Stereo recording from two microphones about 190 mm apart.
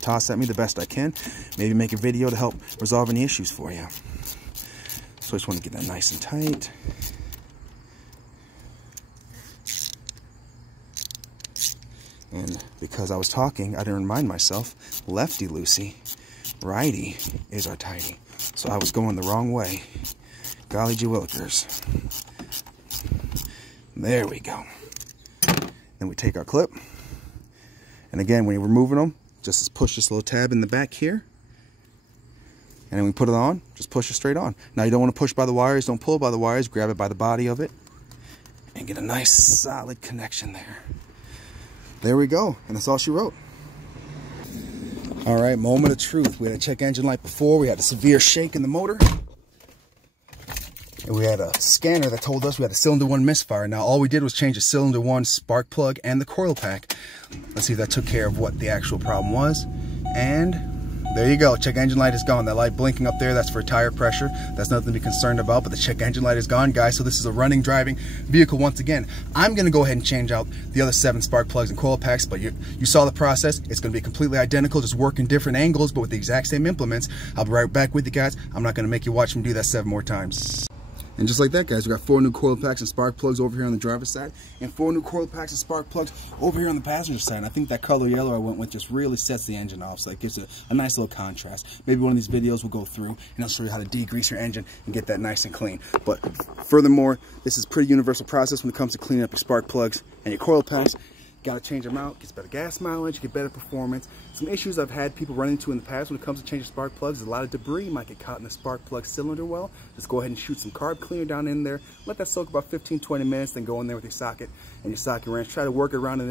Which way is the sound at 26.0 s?
10° right (ahead or behind).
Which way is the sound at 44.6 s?
15° right (ahead or behind).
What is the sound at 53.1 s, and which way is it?
Speech, centre (ahead or behind).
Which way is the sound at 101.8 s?
5° right (ahead or behind).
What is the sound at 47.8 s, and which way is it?
Speech, 45° right (ahead or behind).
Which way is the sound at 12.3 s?
25° right (ahead or behind).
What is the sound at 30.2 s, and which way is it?
Speech, 50° right (ahead or behind).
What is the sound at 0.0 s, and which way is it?
Speech, 15° right (ahead or behind).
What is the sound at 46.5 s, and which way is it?
Speech, 30° right (ahead or behind).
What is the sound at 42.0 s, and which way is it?
Speech, 20° right (ahead or behind).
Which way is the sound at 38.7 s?
Centre (ahead or behind).